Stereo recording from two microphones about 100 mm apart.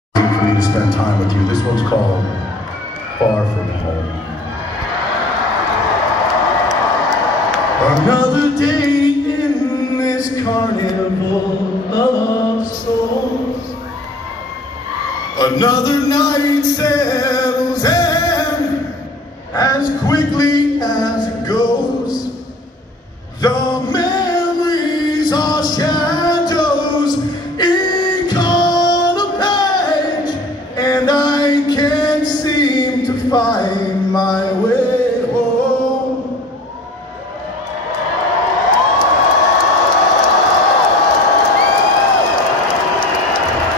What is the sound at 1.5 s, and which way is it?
Speech, 45° left (ahead or behind).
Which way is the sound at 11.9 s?
40° left (ahead or behind).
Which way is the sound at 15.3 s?
40° left (ahead or behind).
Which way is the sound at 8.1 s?
45° left (ahead or behind).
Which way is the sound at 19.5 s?
40° left (ahead or behind).